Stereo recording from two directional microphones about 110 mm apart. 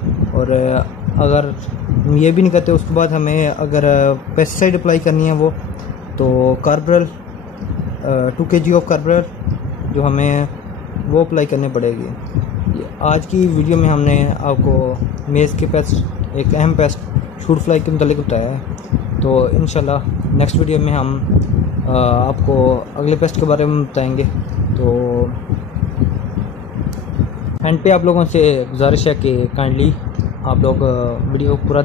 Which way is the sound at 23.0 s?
90° left.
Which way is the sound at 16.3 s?
90° left.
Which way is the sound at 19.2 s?
75° left (ahead or behind).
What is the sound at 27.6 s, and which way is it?
A man's voice, 90° left.